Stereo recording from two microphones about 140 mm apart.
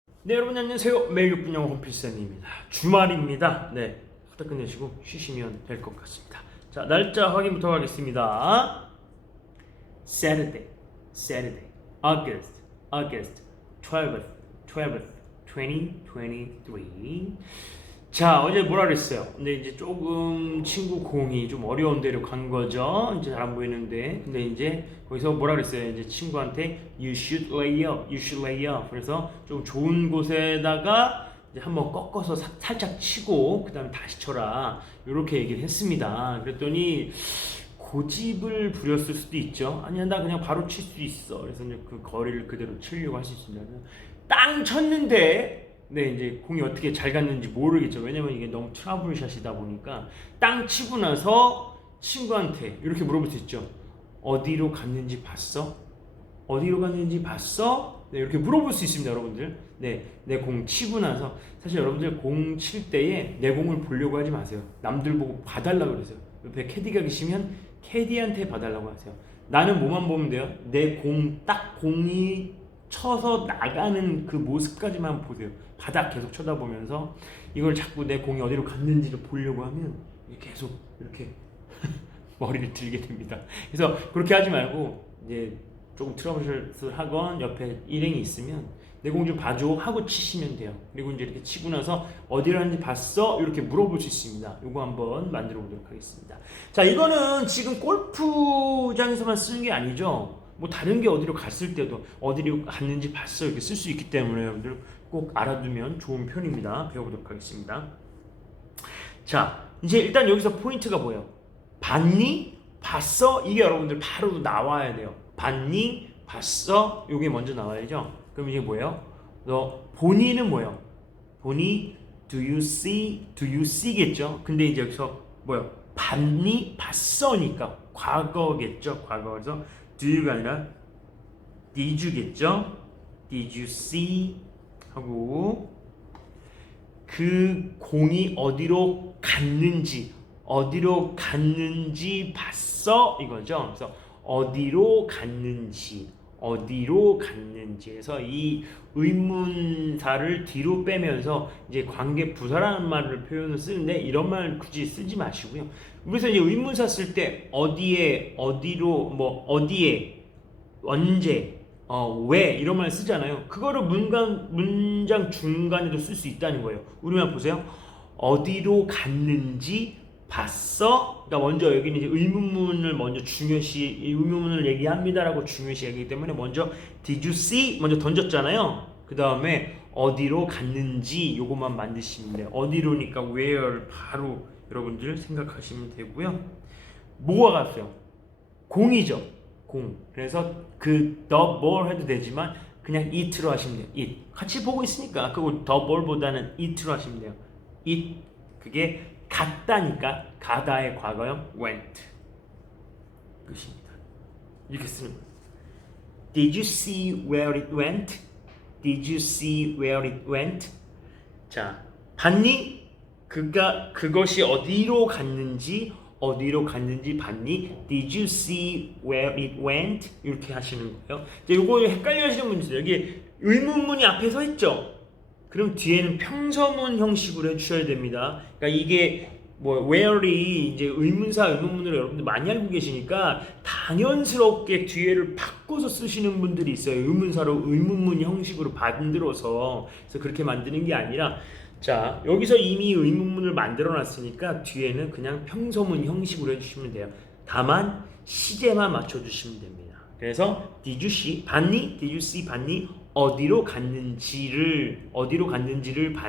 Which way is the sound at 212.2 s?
10° right (ahead or behind).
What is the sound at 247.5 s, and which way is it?
A man's voice, 15° right (ahead or behind).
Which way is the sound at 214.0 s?
Centre (ahead or behind).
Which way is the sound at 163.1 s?
5° right (ahead or behind).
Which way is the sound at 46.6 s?
10° right (ahead or behind).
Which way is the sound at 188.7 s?
10° right (ahead or behind).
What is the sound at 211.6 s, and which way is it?
A man's voice, centre (ahead or behind).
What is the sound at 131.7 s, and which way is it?
Speech, 15° right (ahead or behind).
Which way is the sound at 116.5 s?
5° right (ahead or behind).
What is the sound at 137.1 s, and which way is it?
Speech, 5° right (ahead or behind).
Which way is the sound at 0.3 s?
10° right (ahead or behind).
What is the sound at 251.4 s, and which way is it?
A man's voice, 10° right (ahead or behind).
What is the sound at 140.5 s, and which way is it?
A man's voice, 10° right (ahead or behind).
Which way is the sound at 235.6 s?
15° right (ahead or behind).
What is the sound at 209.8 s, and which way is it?
Speech, 10° right (ahead or behind).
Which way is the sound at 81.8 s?
10° right (ahead or behind).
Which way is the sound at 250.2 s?
Centre (ahead or behind).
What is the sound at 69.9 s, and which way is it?
Speech, 10° right (ahead or behind).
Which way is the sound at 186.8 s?
15° right (ahead or behind).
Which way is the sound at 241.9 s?
Centre (ahead or behind).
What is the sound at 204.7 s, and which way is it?
Speech, 15° right (ahead or behind).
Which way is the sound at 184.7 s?
15° right (ahead or behind).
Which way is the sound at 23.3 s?
10° right (ahead or behind).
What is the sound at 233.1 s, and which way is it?
A man's voice, 10° right (ahead or behind).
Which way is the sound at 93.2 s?
10° right (ahead or behind).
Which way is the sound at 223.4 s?
10° right (ahead or behind).